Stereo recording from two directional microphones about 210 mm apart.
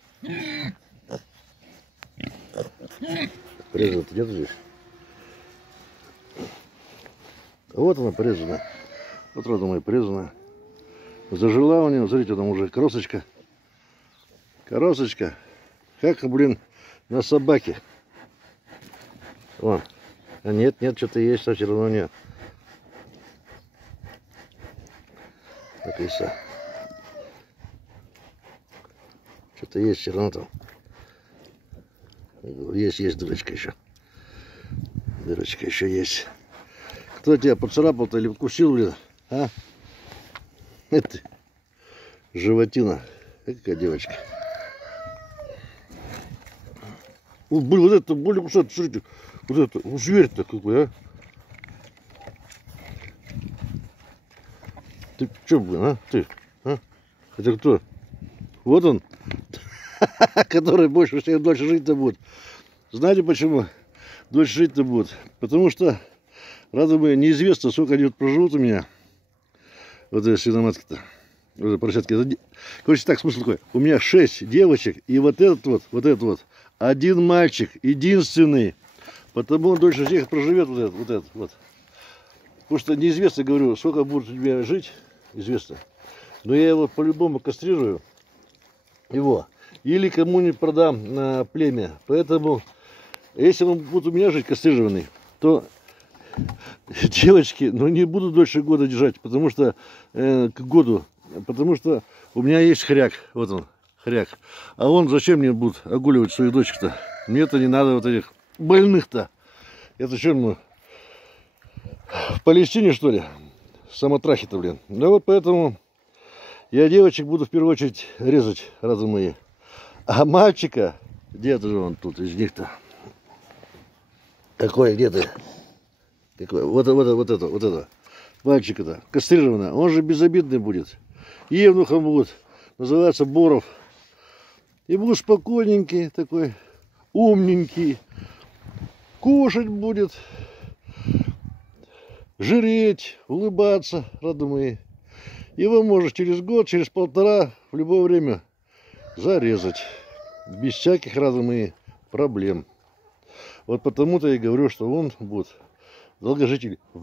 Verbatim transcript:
Порезана-то нет здесь? Вот она порезана. Вот, родная моя, порезана. Зажила у нее, смотрите, там уже коросочка. Коросочка. Как, блин, на собаке. О, а нет, нет, что-то есть, а все равно нет. Так, лиса. Что-то есть все равно там. Есть, есть дырочка еще. Дырочка еще есть. Кто тебя поцарапал-то или укусил, блин? А? Это животина. Какая девочка. О, блин, вот это более кусать, смотрите. Вот это, ну, зверь-то какой, а? Ты что, блин, а? Ты, а? Это кто? Вот он, который больше всех дольше жить-то будет. Знаете почему? Дольше жить-то будет. Потому что, рада бы, неизвестно, сколько они вот проживут у меня. Вот эти свиноматки-то. Вот эти поросятки. Короче, так, смысл такой. У меня шесть девочек, и вот этот вот, вот этот вот, один мальчик, единственный. Потому он дольше всех проживет вот этот, вот этот, вот. Потому что неизвестно, говорю, сколько будет у тебя жить, известно. Но я его по-любому кастрирую. Его. Или кому-нибудь продам на племя. Поэтому, если он будет у меня жить кастрированный, то девочки, ну, не буду дольше года держать, потому что э, к году, потому что у меня есть хряк, вот он, хряк. А он зачем мне будет огуливать своих дочек-то? Мне-то не надо вот этих больных-то. Это что, ну, в Палестине, что ли? Самотрахи-то, блин. Ну вот поэтому я девочек буду в первую очередь резать, разы мои. А мальчика, где-то же он тут из них-то? Какой, где ты? Какой? Вот, вот, вот это, вот это. Мальчика-то, кастрированный. Он же безобидный будет. Евнухом будет. Называется Боров. И будет спокойненький такой, умненький. Кушать будет. Жиреть, улыбаться, родные. Его можешь через год, через полтора, в любое время зарезать. Без всяких, родные, проблем. Вот потому-то я говорю, что он будет долгожитель.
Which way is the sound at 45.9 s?
50° right (ahead or behind).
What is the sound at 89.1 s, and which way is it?
Speech, 5° left (ahead or behind).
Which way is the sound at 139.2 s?
Centre (ahead or behind).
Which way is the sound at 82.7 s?
Centre (ahead or behind).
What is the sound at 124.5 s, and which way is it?
Speech, 10° right (ahead or behind).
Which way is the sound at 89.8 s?
5° left (ahead or behind).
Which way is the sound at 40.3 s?
20° left (ahead or behind).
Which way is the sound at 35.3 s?
Centre (ahead or behind).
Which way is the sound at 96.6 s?
5° left (ahead or behind).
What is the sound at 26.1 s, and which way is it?
Speech, centre (ahead or behind).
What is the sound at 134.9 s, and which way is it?
Speech, 5° right (ahead or behind).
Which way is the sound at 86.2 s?
5° left (ahead or behind).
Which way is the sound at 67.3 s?
Centre (ahead or behind).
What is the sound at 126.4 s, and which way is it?
Speech, 10° right (ahead or behind).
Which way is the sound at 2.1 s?
45° right (ahead or behind).